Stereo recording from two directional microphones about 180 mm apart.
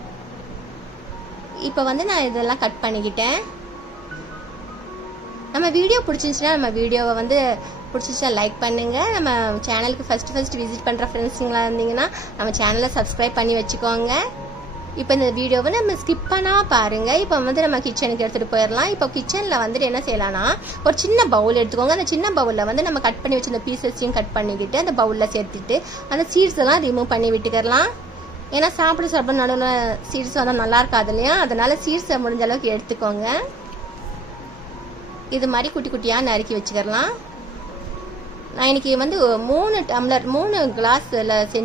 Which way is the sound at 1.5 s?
25° right (ahead or behind).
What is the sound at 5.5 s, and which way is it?
A woman's voice, 20° right (ahead or behind).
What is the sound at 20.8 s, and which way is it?
A woman's voice, 20° right (ahead or behind).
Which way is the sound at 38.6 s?
25° right (ahead or behind).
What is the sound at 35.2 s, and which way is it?
A woman's voice, 20° right (ahead or behind).